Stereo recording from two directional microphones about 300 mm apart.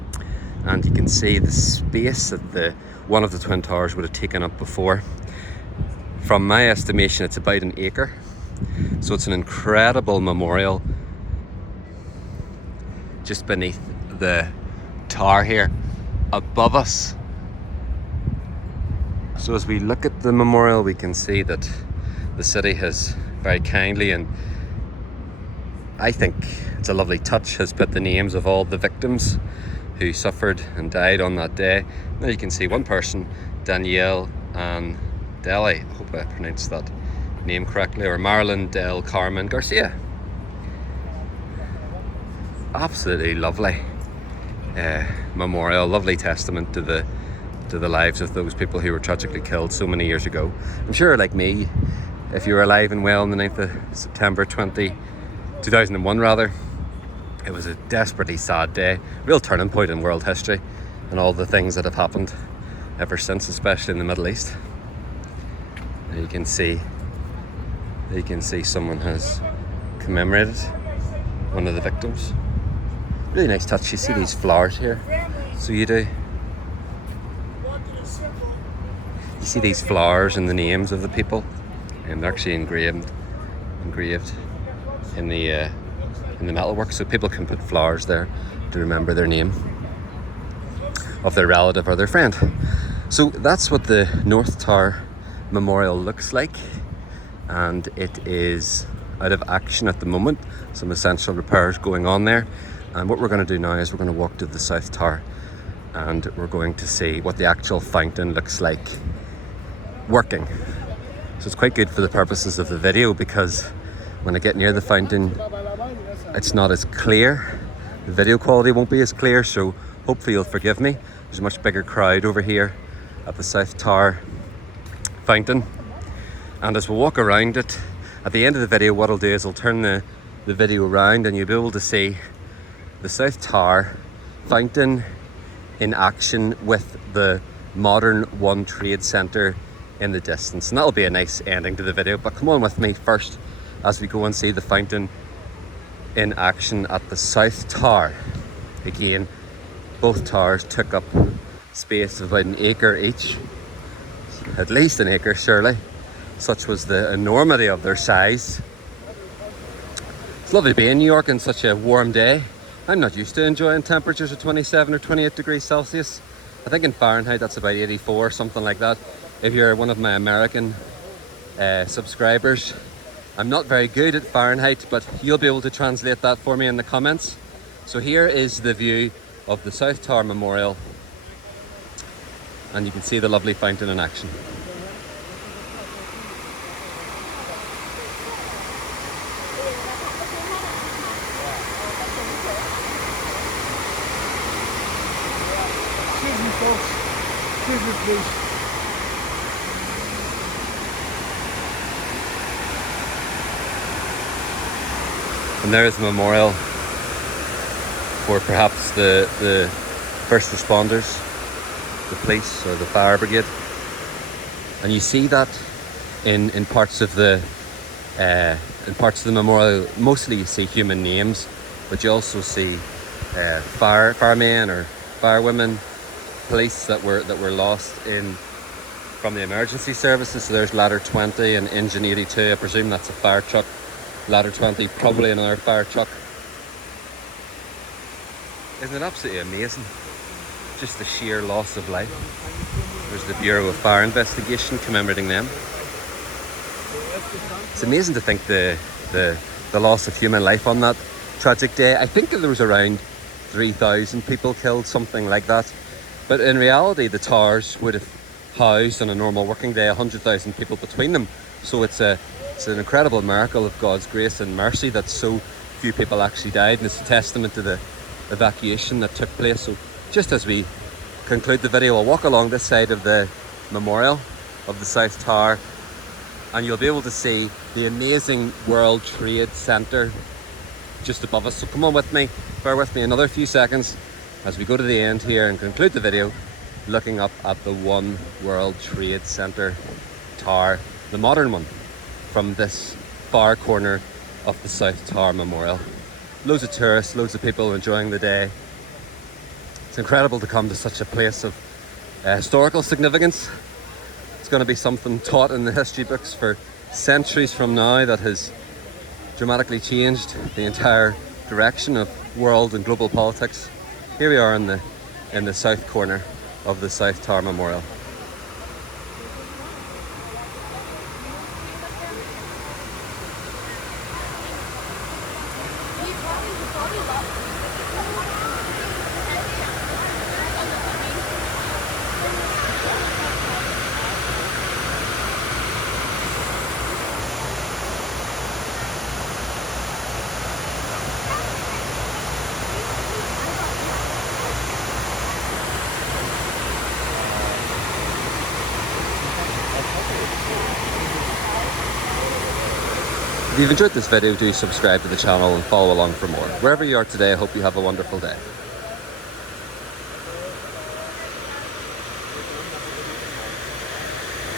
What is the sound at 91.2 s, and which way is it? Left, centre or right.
Speech, centre.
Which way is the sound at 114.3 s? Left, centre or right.
Centre.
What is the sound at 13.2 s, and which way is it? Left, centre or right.
Speech, centre.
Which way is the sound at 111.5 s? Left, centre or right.
Centre.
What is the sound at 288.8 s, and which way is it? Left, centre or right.
Speech, centre.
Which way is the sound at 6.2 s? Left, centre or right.
Centre.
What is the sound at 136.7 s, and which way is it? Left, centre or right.
Speech, centre.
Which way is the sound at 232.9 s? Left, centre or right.
Right.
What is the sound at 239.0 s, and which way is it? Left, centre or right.
Speech, centre.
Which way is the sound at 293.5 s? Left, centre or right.
Right.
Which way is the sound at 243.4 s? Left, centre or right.
Centre.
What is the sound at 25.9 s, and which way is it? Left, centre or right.
Speech, centre.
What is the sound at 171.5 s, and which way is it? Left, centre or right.
Speech, centre.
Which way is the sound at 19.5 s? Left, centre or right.
Centre.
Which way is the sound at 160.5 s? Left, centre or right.
Centre.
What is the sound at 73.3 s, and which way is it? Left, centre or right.
Speech, centre.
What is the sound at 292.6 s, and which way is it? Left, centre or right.
Speech, centre.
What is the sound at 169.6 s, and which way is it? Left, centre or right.
A man's voice, right.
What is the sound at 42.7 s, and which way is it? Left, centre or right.
Speech, centre.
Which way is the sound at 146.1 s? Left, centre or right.
Centre.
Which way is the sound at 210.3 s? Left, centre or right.
Centre.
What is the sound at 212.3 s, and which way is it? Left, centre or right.
Speech, centre.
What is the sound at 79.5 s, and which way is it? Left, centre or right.
Speech, centre.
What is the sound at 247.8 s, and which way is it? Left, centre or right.
Speech, centre.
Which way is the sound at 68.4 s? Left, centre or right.
Centre.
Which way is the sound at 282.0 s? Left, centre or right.
Centre.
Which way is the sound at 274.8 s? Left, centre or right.
Centre.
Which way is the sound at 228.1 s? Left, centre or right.
Centre.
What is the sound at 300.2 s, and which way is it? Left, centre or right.
Speech, centre.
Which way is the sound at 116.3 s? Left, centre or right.
Centre.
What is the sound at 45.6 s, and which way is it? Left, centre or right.
Speech, centre.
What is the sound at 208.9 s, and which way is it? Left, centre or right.
Speech, centre.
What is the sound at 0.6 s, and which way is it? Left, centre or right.
Speech, centre.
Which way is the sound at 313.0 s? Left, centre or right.
Centre.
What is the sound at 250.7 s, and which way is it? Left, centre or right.
Speech, centre.